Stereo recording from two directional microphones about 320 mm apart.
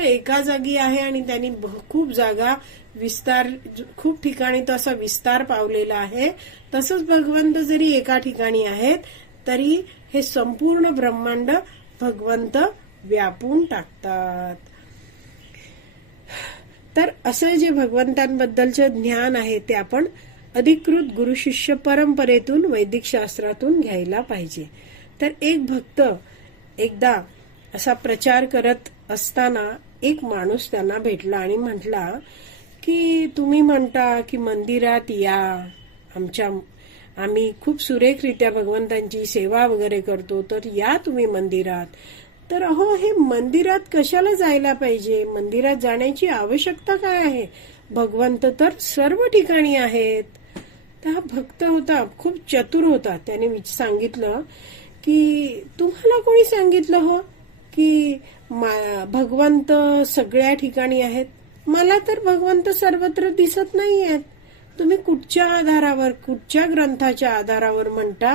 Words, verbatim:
एका जागी आहे आणि त्यांनी खूप जागा विस्तार, खूप ठिकाणी तो असा विस्तार पावलेला आहे. तसंच भगवंत जरी एका ठिकाणी आहेत तरी हे संपूर्ण ब्रह्मांड भगवंत व्यापून टाकतात. तर असे जे भगवंतांबद्दलचे ज्ञान आहे ते आपण अधिकृत गुरु शिष्य परंपरेतून, वैदिक शास्त्रातून घ्यायला पाहिजे. तर एक भक्त एकदा असा प्रचार करत असताना एक माणूस त्यांना भेटला आणि म्हटला की तुम्ही म्हणता की मंदिरात या, आमच्या आम्ही खूप सुरेखरित्या भगवंतांची सेवा वगैरे करतो, तर या तुम्ही मंदिरात. तर अहो, हे मंदिरात कशाला जायला पाहिजे? मंदिरात जाण्याची आवश्यकता काय आहे? भगवंत तर सर्व ठिकाणी आहेत. तर हा भक्त होता, खूप चतुर होता. त्याने सांगितलं की तुम्हाला कोणी सांगितलं हो की भगवंत सगळ्या ठिकाणी आहेत? मला तर भगवंत सर्वत्र दिसत नाही आहेत. तुम्ही कुठच्या आधारावर, कुठच्या ग्रंथाच्या आधारावर म्हणता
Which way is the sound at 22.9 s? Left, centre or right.
Right.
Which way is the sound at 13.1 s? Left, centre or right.
Right.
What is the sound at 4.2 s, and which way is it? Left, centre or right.
Speech, right.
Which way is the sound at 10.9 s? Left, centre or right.
Right.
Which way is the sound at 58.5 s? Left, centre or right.
Right.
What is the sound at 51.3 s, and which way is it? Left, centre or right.
A woman's voice, right.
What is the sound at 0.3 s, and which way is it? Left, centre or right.
Speech, right.